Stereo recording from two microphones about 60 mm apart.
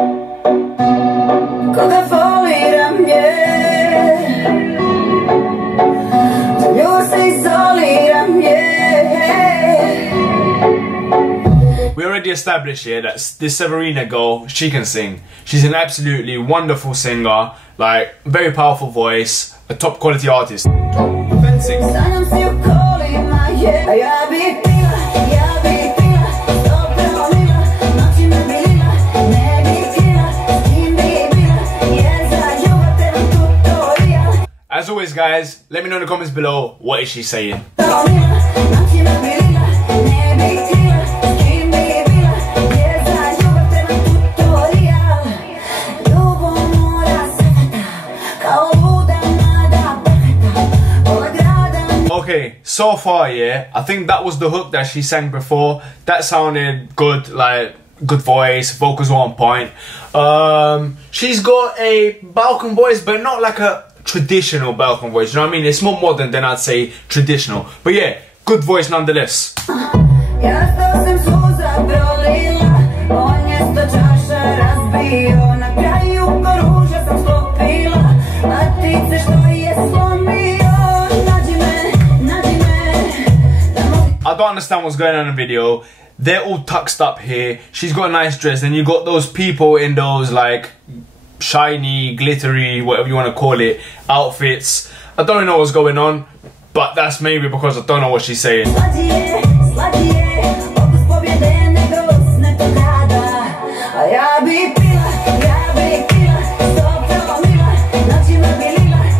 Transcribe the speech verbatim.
Когда fallera mnie, zniosę solera mnie. We already established here that this Severina girl, she can sing. She's an absolutely wonderful singer, like very powerful voice, a top quality artist. Fencing. As always guys, let me know in the comments below, what is she saying? Okay, so far, yeah, I think that was the hook that she sang before. That sounded good, like, good voice, vocals were on point. Um, she's got a Balkan voice, but not like a traditional Balkan voice, you know what I mean? It's more modern than I'd say traditional. But yeah, good voice nonetheless. I don't understand what's going on in the video. They're all tucked up here. She's got a nice dress, and you got those people in those like shiny, glittery, whatever you want to call it, outfits. I don't know what's going on, but that's maybe because I don't know what she's saying.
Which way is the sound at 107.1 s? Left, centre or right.
Left.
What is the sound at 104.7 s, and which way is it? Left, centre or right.
Music, left.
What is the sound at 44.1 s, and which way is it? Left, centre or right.
Music, left.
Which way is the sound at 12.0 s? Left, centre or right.
Centre.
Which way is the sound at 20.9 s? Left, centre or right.
Centre.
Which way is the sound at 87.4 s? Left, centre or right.
Centre.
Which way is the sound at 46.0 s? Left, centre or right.
Centre.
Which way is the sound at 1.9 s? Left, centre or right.
Left.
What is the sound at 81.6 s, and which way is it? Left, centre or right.
Music, left.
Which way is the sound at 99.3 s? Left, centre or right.
Left.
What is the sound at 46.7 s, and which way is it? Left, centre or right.
Music, left.